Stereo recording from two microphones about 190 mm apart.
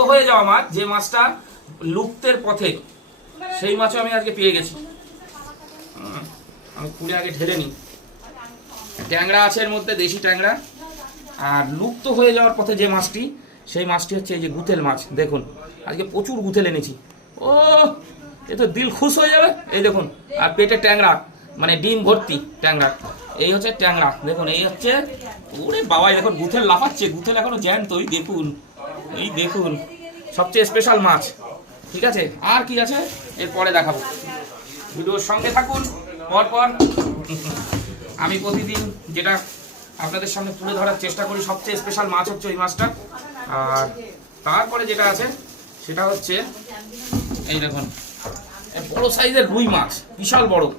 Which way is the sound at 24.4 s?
40° left (ahead or behind).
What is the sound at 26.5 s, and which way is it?
Speech, 35° left (ahead or behind).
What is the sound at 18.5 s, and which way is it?
A man's voice, 55° left (ahead or behind).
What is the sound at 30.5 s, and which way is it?
A man's voice, 50° left (ahead or behind).